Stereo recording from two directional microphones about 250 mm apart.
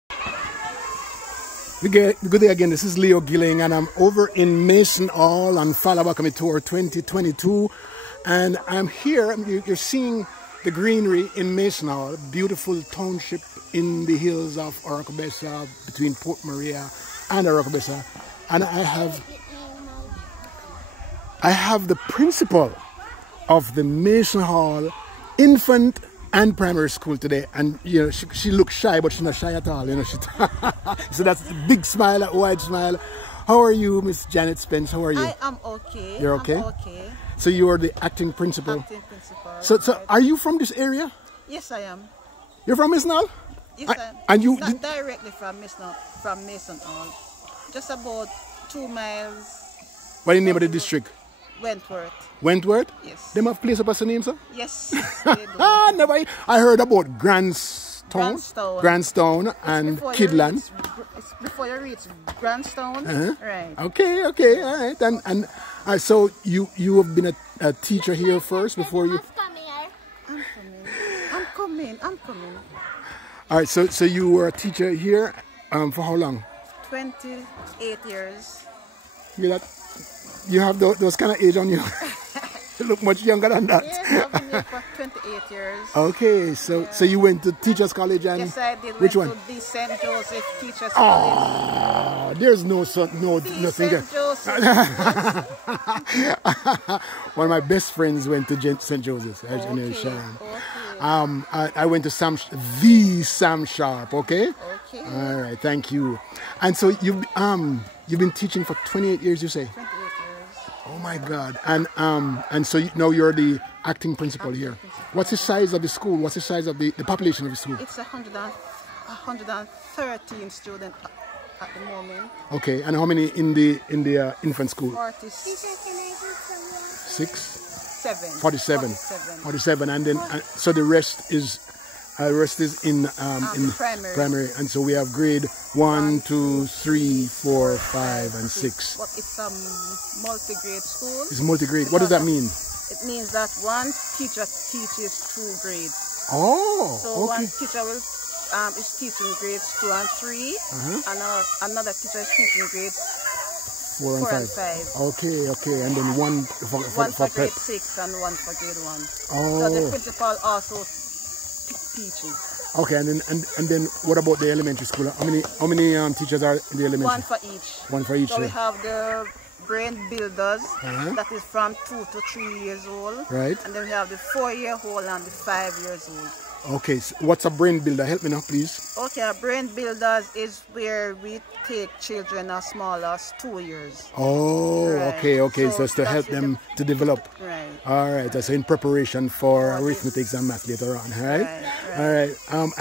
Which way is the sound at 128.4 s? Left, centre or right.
Centre.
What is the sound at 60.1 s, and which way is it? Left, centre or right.
Speech, centre.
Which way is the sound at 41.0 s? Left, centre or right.
Centre.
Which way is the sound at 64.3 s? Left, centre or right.
Centre.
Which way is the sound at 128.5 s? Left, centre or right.
Centre.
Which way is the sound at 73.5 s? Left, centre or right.
Centre.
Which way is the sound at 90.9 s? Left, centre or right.
Centre.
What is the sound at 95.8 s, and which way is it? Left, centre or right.
Speech, centre.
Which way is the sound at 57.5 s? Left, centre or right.
Centre.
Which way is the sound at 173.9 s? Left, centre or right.
Centre.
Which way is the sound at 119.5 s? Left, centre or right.
Centre.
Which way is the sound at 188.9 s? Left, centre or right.
Centre.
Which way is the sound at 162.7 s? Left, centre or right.
Centre.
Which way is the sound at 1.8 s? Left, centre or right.
Centre.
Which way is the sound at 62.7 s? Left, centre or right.
Centre.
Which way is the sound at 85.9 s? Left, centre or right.
Centre.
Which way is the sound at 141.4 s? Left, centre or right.
Centre.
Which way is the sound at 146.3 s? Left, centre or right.
Centre.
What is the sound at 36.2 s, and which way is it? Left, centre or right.
Speech, centre.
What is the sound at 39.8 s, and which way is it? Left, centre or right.
Speech, centre.